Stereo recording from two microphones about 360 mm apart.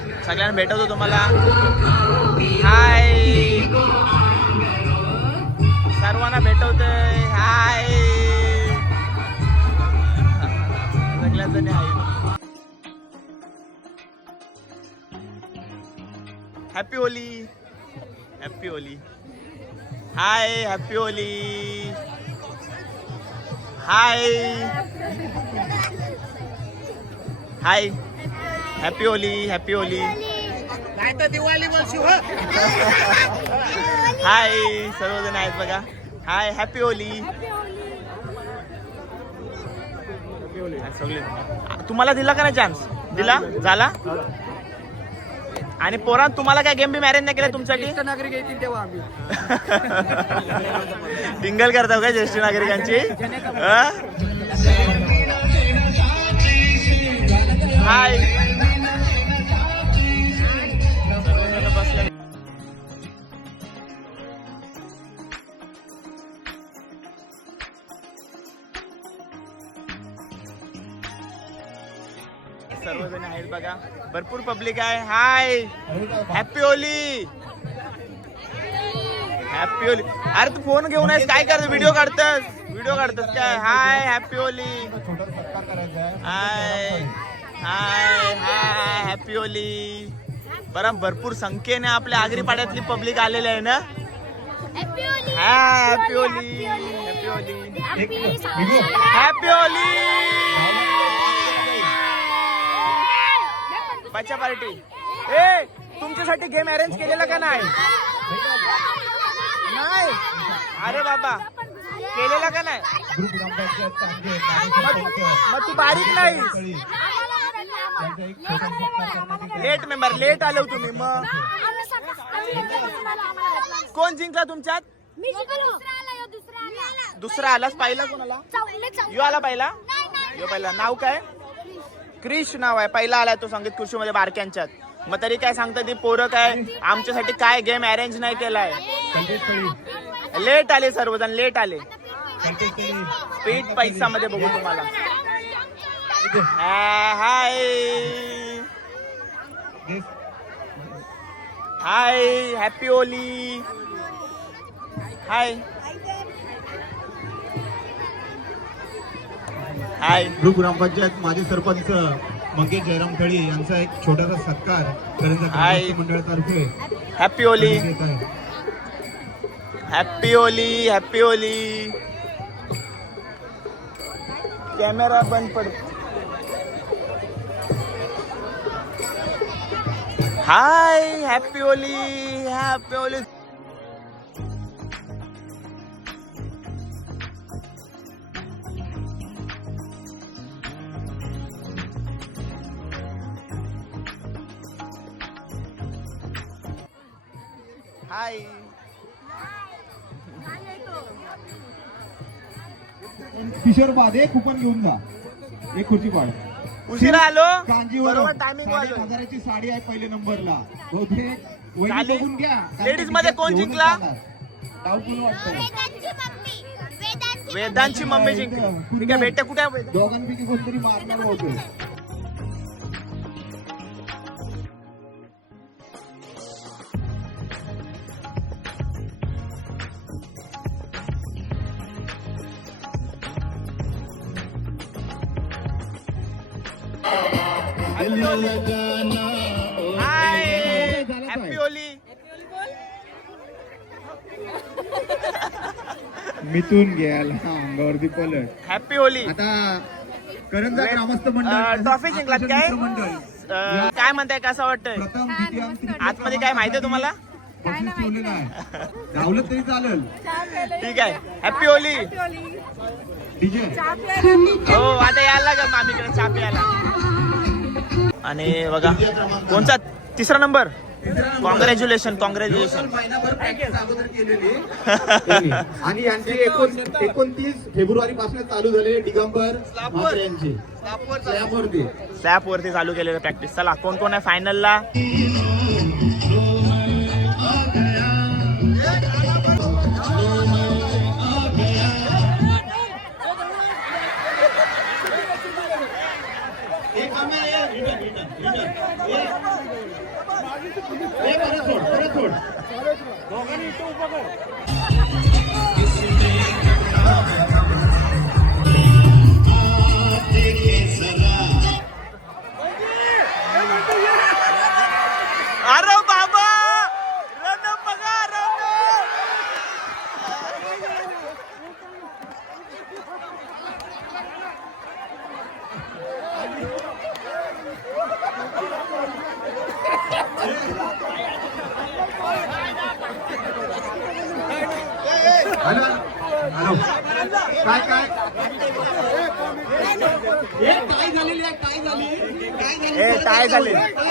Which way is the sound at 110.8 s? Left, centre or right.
Centre.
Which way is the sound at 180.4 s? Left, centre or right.
Centre.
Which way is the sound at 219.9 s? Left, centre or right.
Right.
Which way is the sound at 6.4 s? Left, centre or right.
Left.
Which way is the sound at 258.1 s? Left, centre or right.
Left.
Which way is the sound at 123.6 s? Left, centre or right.
Centre.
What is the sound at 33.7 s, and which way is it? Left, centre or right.
A man's voice, centre.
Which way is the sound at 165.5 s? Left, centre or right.
Centre.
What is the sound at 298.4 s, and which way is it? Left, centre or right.
Speech, centre.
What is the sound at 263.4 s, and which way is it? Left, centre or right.
A man's voice, left.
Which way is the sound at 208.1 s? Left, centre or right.
Centre.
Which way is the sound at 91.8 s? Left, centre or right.
Centre.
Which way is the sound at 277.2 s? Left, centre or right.
Centre.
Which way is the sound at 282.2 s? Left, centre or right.
Centre.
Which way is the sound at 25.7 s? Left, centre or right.
Right.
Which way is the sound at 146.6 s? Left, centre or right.
Centre.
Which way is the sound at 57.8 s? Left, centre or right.
Centre.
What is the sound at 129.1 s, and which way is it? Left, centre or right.
A man's voice, centre.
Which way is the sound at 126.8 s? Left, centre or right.
Right.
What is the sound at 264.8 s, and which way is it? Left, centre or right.
Speech, centre.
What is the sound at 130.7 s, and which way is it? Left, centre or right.
A man's voice, centre.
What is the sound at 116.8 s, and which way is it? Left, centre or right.
Chatter, centre.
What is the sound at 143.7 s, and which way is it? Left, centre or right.
Speech, centre.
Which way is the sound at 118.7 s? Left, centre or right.
Centre.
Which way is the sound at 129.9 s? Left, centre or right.
Centre.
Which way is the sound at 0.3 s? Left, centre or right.
Centre.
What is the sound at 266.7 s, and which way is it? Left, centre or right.
Music, left.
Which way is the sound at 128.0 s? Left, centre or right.
Centre.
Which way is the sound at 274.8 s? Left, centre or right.
Centre.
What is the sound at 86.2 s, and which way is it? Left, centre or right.
A man's voice, centre.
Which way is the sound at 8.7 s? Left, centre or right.
Left.